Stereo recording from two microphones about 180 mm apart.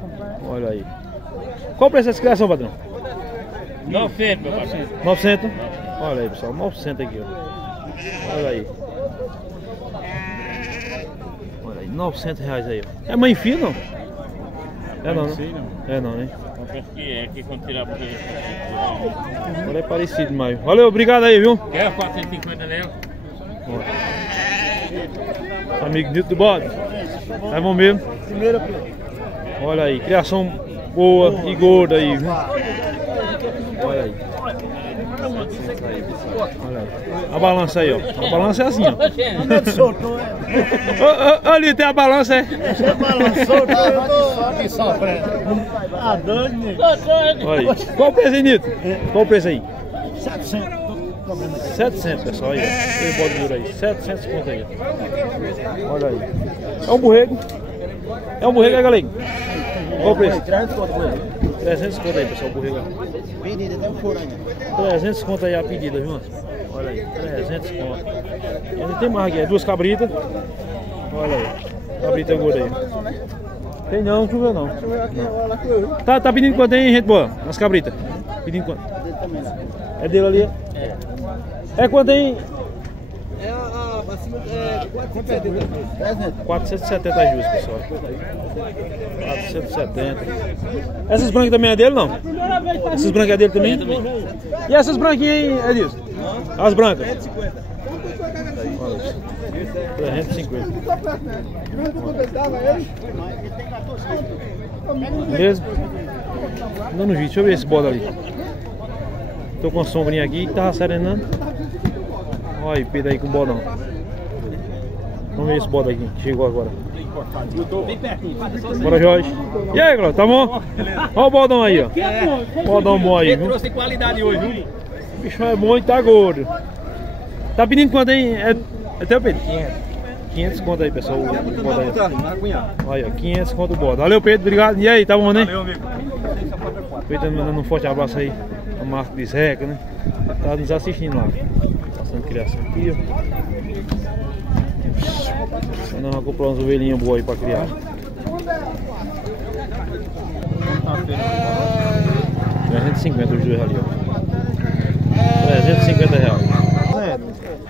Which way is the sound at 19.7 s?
Centre (ahead or behind).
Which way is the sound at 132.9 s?
Centre (ahead or behind).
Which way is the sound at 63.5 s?
40° right (ahead or behind).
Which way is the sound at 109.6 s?
5° left (ahead or behind).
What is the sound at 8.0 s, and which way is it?
Speech, 45° left (ahead or behind).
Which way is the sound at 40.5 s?
45° left (ahead or behind).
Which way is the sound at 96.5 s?
5° left (ahead or behind).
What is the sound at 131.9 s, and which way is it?
Speech, 80° right.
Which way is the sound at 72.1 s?
Centre (ahead or behind).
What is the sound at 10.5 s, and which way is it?
Sheep, 55° left (ahead or behind).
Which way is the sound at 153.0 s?
Centre (ahead or behind).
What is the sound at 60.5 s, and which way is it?
Speech, 25° right (ahead or behind).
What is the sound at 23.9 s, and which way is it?
Sheep, 30° left (ahead or behind).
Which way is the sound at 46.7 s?
35° right (ahead or behind).